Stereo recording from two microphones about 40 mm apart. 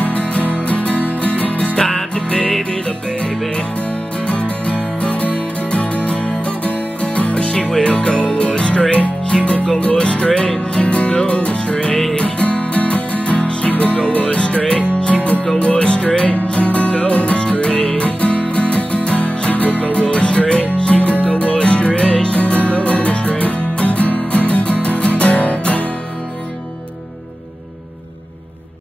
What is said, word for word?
It's time to baby the baby. She will go astray, she will go astray, she will go astray. She will go astray, she will go astray, she will go astray. She will go astray, she will go astray, she will go astray.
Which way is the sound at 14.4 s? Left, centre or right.
Left.